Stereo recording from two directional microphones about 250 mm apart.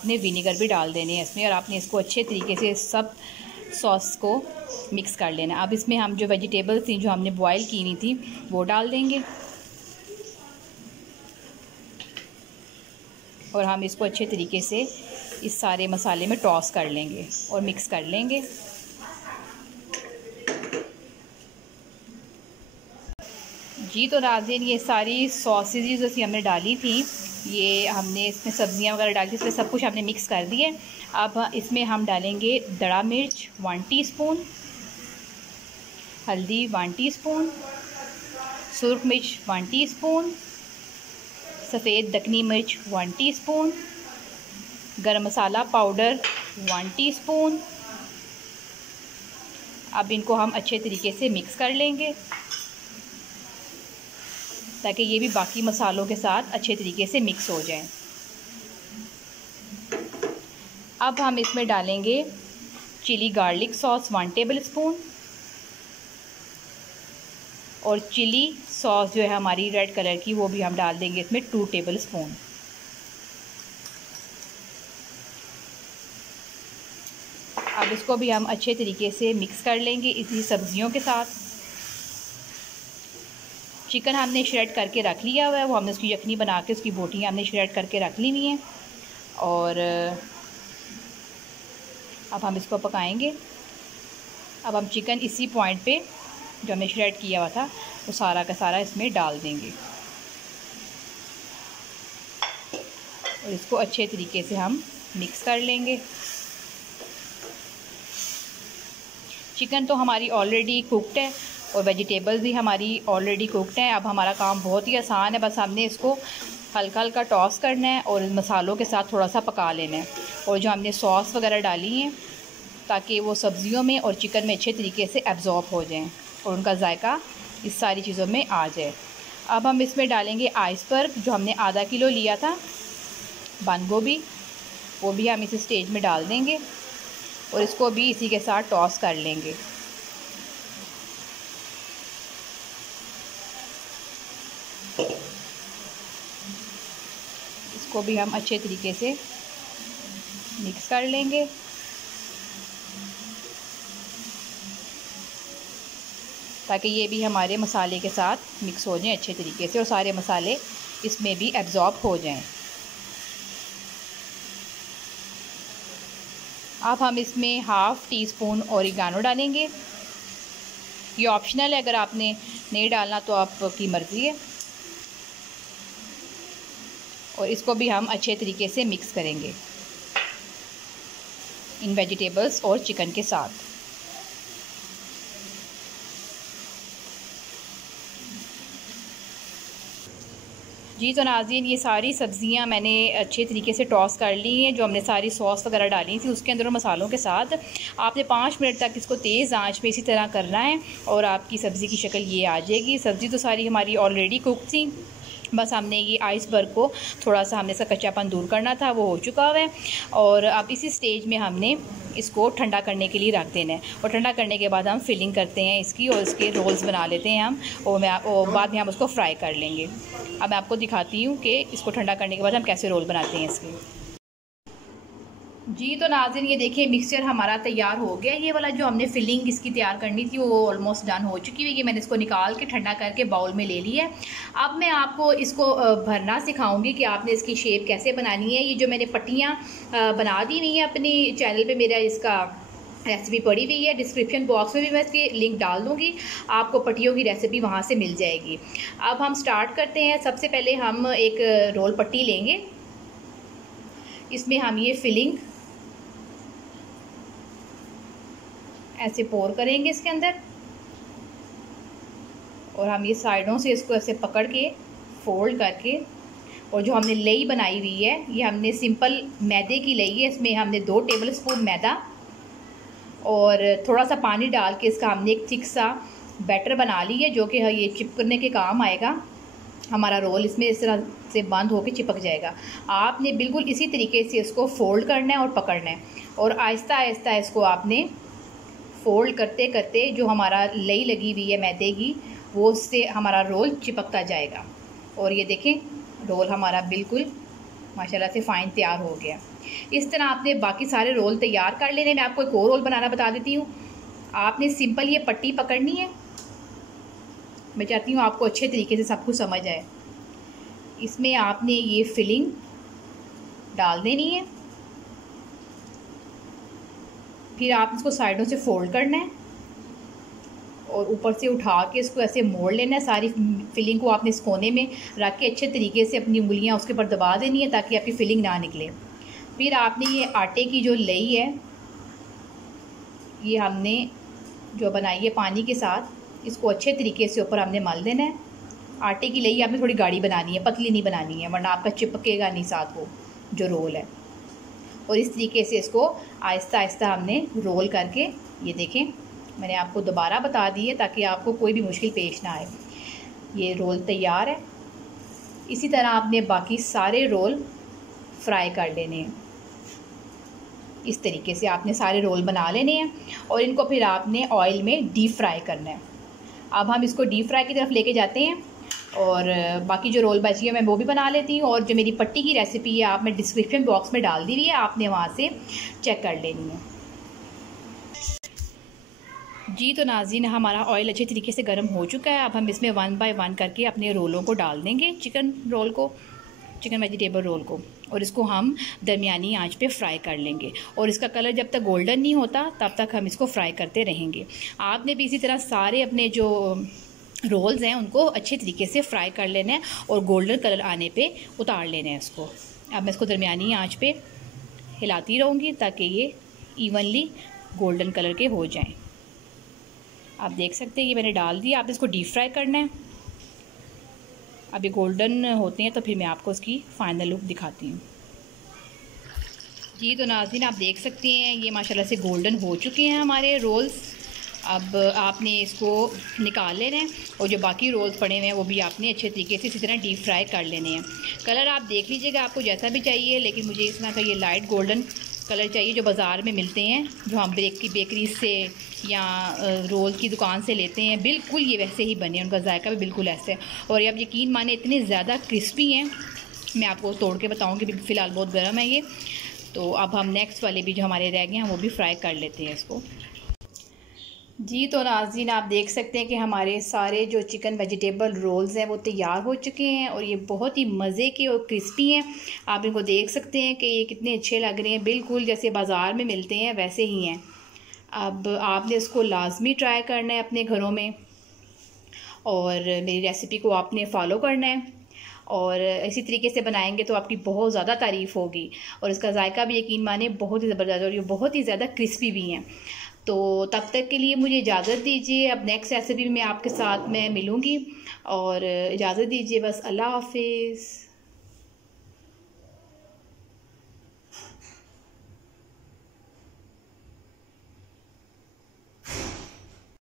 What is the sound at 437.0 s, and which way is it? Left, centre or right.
Speech, right.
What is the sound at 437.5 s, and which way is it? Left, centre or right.
A woman's voice, centre.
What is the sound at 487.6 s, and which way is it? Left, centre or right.
Speech, left.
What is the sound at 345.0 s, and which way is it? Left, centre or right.
A woman's voice, centre.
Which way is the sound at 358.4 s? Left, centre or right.
Centre.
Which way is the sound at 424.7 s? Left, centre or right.
Right.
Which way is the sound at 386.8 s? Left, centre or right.
Centre.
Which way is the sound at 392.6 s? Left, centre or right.
Centre.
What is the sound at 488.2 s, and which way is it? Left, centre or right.
A woman's voice, centre.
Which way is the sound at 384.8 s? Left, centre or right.
Centre.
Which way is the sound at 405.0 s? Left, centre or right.
Centre.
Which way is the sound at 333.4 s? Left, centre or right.
Centre.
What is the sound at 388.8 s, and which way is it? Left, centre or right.
A woman's voice, centre.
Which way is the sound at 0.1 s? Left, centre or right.
Centre.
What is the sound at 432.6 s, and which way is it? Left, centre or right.
A woman's voice, centre.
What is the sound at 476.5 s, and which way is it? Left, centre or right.
A woman's voice, centre.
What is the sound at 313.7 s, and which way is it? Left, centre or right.
Speech, centre.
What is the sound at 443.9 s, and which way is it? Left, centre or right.
A woman's voice, centre.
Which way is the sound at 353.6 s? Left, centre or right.
Centre.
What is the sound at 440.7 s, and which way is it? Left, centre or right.
A woman's voice, centre.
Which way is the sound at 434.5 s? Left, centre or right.
Centre.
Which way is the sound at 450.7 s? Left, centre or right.
Centre.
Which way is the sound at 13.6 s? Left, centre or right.
Centre.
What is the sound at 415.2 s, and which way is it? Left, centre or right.
A woman's voice, centre.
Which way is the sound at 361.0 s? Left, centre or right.
Centre.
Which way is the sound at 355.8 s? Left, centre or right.
Centre.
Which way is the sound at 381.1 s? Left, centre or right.
Centre.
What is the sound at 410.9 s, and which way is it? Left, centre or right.
A woman's voice, centre.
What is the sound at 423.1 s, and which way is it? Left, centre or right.
A woman's voice, centre.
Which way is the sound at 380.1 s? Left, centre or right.
Centre.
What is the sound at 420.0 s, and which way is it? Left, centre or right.
A woman's voice, centre.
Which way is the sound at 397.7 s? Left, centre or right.
Centre.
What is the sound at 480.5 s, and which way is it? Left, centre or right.
A woman's voice, centre.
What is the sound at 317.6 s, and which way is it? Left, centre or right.
Speech, centre.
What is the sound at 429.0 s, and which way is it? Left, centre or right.
A woman's voice, centre.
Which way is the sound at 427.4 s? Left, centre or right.
Right.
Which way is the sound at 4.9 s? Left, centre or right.
Centre.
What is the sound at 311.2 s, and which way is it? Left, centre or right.
Speech, centre.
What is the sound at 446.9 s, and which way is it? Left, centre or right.
Speech, right.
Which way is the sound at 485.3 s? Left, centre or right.
Centre.